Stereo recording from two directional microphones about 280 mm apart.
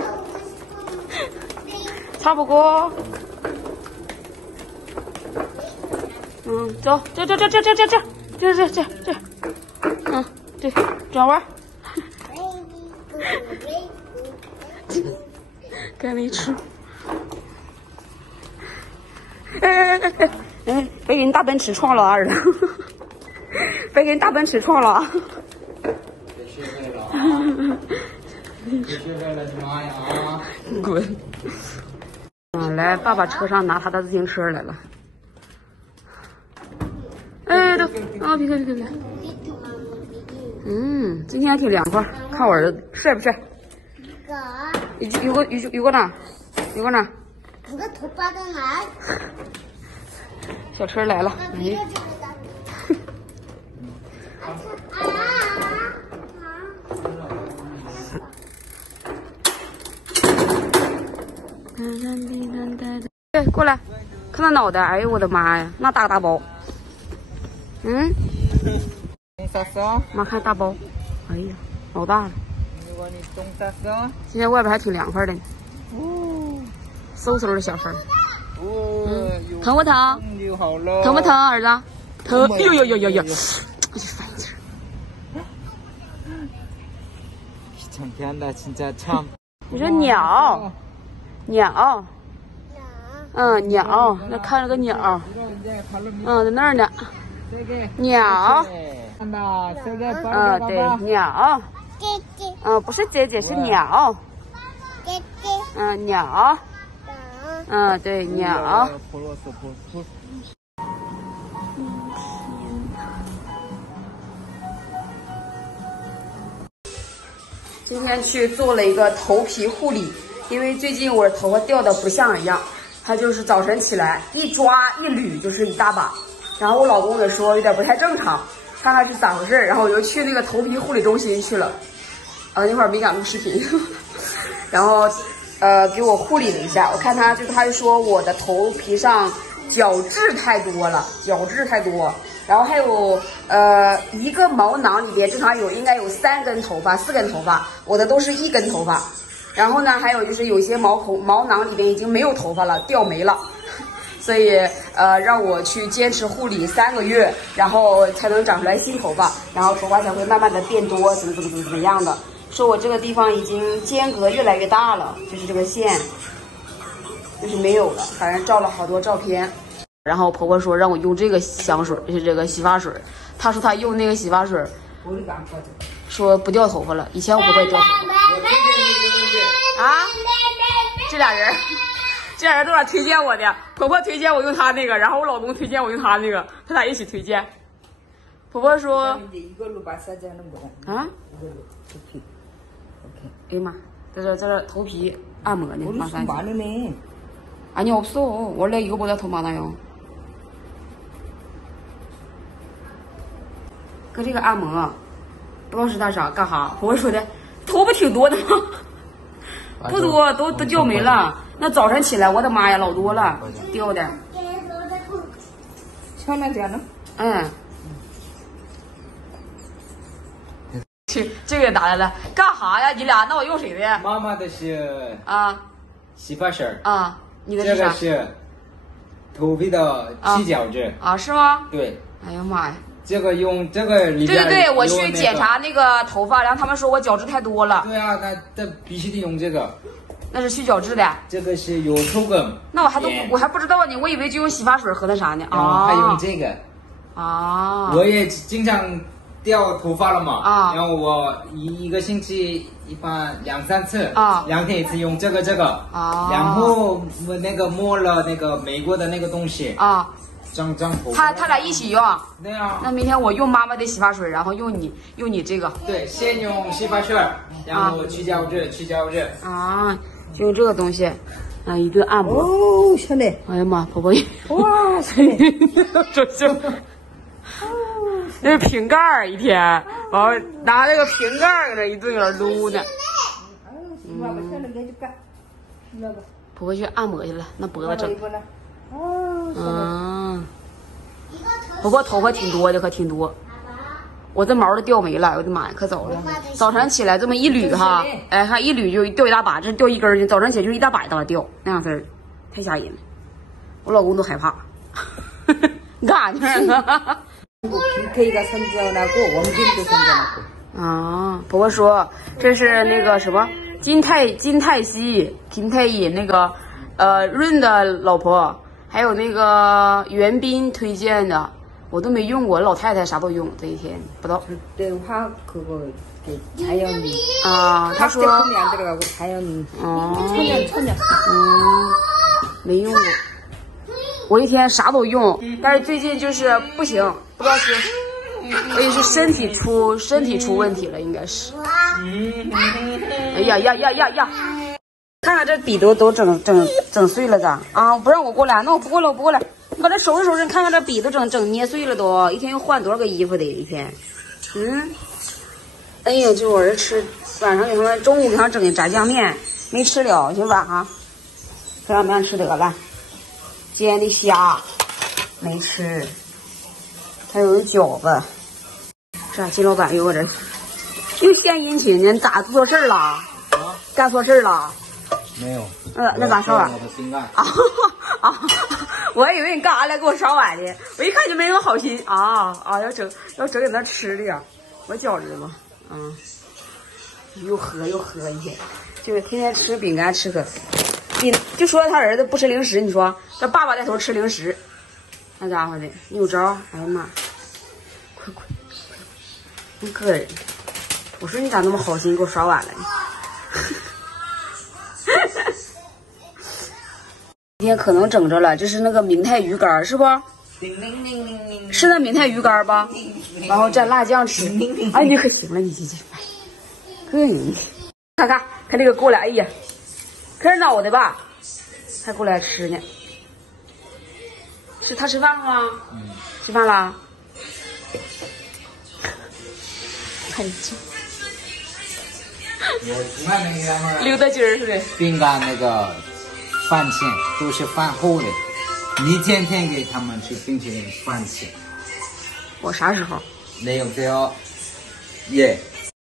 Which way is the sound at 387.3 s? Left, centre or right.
Centre.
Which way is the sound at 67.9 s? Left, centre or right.
Centre.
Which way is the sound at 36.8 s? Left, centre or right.
Centre.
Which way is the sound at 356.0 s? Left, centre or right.
Centre.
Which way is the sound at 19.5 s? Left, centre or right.
Centre.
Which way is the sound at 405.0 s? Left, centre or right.
Centre.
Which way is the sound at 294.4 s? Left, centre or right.
Centre.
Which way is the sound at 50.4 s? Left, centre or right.
Centre.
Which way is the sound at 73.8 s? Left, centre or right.
Right.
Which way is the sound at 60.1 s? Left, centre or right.
Centre.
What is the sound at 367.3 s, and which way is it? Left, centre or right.
A woman's voice, centre.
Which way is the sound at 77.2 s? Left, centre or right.
Centre.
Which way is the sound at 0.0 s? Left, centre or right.
Centre.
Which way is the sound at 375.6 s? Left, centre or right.
Centre.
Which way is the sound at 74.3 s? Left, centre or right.
Centre.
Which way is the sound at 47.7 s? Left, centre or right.
Centre.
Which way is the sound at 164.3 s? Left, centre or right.
Centre.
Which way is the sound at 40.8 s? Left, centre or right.
Centre.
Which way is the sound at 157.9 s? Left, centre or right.
Centre.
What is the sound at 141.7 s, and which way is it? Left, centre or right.
A man's voice, centre.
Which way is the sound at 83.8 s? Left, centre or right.
Centre.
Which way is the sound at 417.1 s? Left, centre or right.
Centre.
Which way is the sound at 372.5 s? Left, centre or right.
Centre.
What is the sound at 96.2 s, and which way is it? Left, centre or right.
Speech, centre.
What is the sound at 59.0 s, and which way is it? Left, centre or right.
Mechanisms, centre.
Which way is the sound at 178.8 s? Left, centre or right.
Centre.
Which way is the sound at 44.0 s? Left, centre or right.
Centre.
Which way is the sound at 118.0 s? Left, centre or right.
Centre.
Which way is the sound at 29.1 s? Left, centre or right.
Centre.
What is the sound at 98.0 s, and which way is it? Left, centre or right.
Speech, centre.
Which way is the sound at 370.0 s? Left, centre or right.
Centre.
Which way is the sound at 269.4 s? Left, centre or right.
Centre.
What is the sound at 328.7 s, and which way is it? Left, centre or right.
A woman's voice, centre.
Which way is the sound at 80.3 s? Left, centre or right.
Right.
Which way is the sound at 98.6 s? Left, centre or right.
Centre.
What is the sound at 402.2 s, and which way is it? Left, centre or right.
Music, centre.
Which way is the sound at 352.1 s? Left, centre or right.
Centre.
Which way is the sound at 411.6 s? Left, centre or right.
Centre.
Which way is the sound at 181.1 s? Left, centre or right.
Centre.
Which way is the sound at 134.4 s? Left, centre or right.
Centre.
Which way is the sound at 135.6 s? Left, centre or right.
Centre.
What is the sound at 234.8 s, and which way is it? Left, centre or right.
Speech, centre.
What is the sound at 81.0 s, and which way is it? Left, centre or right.
A woman's voice, centre.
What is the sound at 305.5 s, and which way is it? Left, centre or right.
A woman's voice, centre.